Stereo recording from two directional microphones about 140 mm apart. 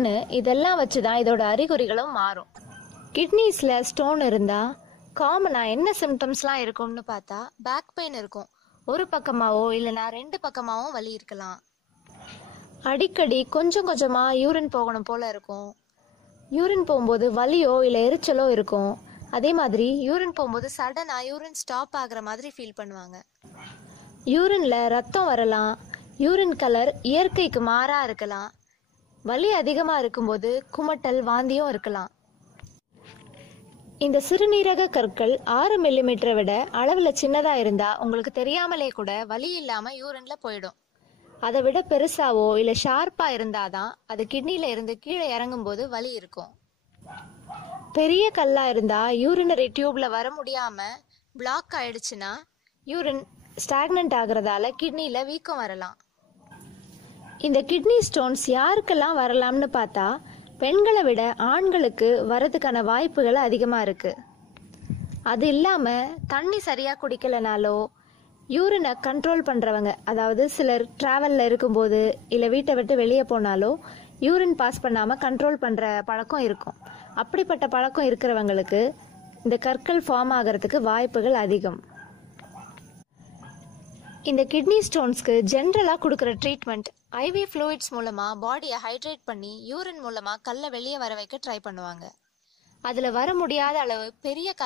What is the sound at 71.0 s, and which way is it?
A woman's voice, 50° left (ahead or behind).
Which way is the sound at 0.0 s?
40° left (ahead or behind).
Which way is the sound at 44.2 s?
60° left (ahead or behind).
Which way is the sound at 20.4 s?
25° left (ahead or behind).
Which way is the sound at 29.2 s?
50° left (ahead or behind).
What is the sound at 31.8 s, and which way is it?
Speech, 25° left (ahead or behind).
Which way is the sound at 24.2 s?
50° left (ahead or behind).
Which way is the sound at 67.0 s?
50° left (ahead or behind).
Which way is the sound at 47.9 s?
55° left (ahead or behind).